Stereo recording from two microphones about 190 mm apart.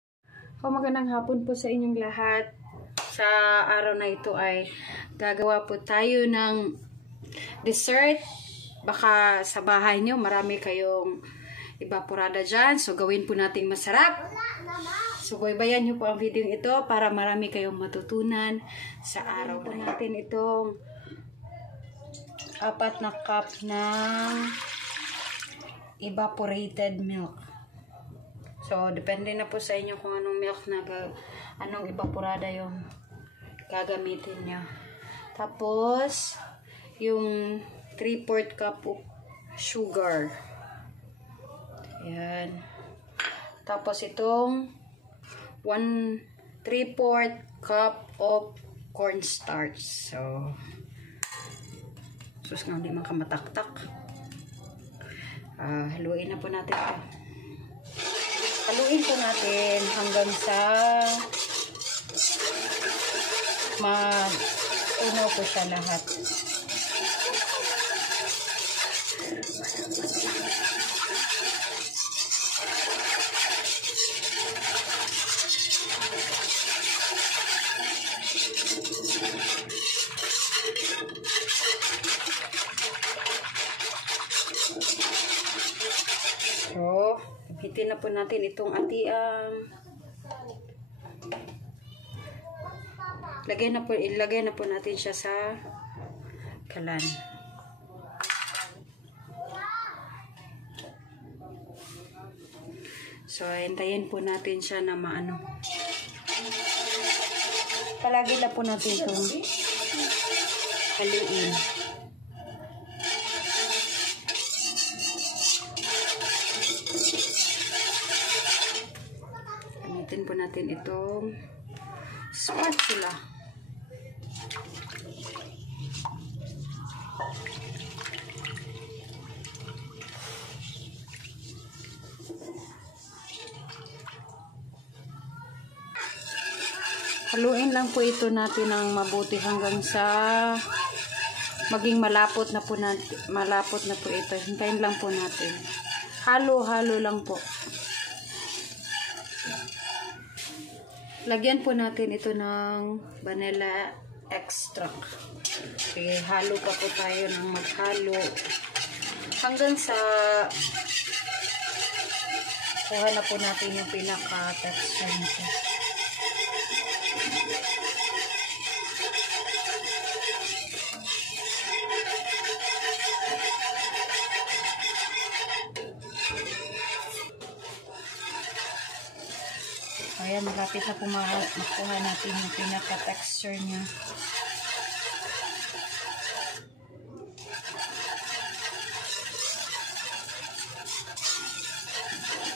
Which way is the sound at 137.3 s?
20° left (ahead or behind).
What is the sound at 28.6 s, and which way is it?
Speech, 65° left (ahead or behind).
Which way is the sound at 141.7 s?
20° left (ahead or behind).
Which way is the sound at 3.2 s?
65° left (ahead or behind).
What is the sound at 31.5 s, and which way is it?
A man's voice, 5° right (ahead or behind).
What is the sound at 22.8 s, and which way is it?
Speech, 55° left (ahead or behind).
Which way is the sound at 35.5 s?
20° left (ahead or behind).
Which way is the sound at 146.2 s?
20° left (ahead or behind).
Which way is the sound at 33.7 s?
35° left (ahead or behind).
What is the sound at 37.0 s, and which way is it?
Speech, 30° left (ahead or behind).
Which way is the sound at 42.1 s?
35° left (ahead or behind).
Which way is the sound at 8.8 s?
55° left (ahead or behind).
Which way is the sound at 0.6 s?
20° left (ahead or behind).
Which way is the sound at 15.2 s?
35° left (ahead or behind).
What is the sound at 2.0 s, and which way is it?
Speech, 45° left (ahead or behind).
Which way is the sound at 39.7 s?
50° left (ahead or behind).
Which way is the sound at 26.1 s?
60° left (ahead or behind).